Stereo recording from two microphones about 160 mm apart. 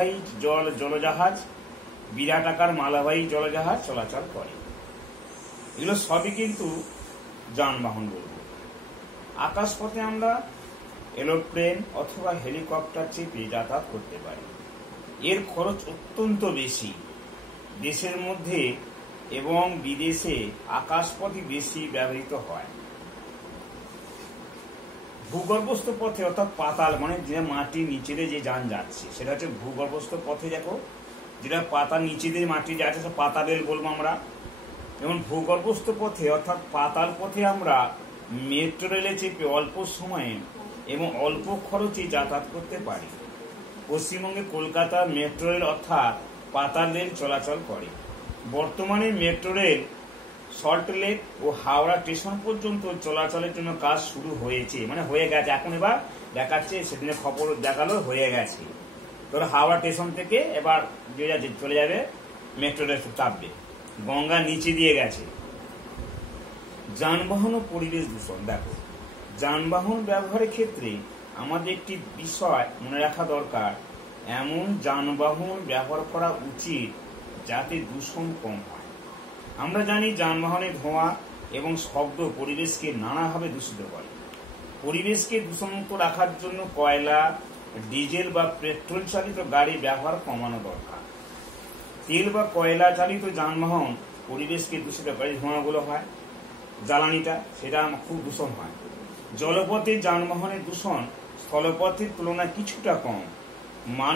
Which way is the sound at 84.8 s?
10° left (ahead or behind).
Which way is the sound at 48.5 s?
5° left (ahead or behind).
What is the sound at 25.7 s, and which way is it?
A man's voice, 10° left (ahead or behind).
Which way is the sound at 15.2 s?
10° left (ahead or behind).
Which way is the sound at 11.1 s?
10° left (ahead or behind).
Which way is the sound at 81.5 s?
10° left (ahead or behind).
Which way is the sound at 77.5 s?
10° left (ahead or behind).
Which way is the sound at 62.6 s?
5° left (ahead or behind).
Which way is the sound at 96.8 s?
15° left (ahead or behind).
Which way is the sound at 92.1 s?
10° left (ahead or behind).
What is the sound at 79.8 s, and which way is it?
A man's voice, 10° left (ahead or behind).